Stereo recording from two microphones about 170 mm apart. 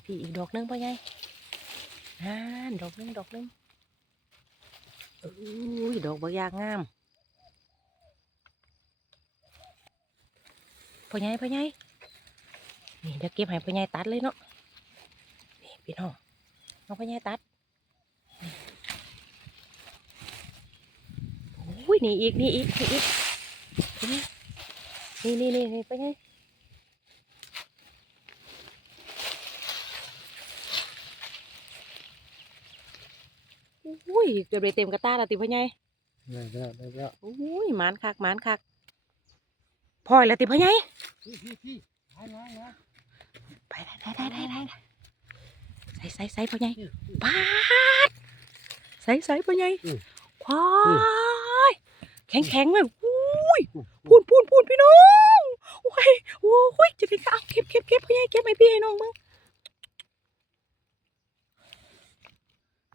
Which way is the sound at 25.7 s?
15° right (ahead or behind).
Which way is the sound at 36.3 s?
30° left (ahead or behind).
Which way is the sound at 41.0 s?
90° right.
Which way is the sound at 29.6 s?
20° left (ahead or behind).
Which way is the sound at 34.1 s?
20° right (ahead or behind).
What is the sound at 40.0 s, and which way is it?
Speech, 15° right (ahead or behind).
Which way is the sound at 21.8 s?
10° right (ahead or behind).